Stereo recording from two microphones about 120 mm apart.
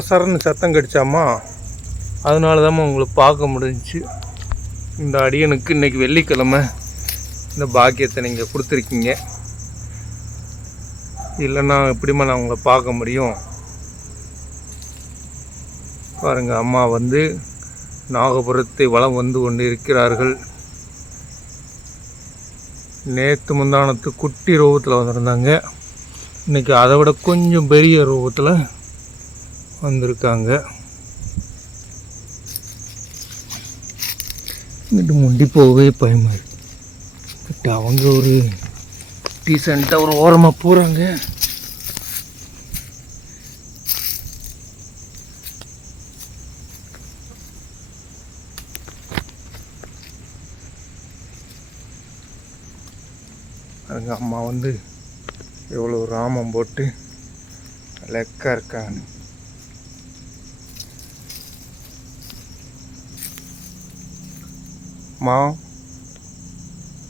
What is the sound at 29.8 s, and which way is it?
Speech, 85° right.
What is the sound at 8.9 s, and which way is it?
Speech, 20° right (ahead or behind).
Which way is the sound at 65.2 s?
25° right (ahead or behind).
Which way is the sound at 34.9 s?
30° right (ahead or behind).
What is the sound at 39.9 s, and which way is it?
Speech, 15° right (ahead or behind).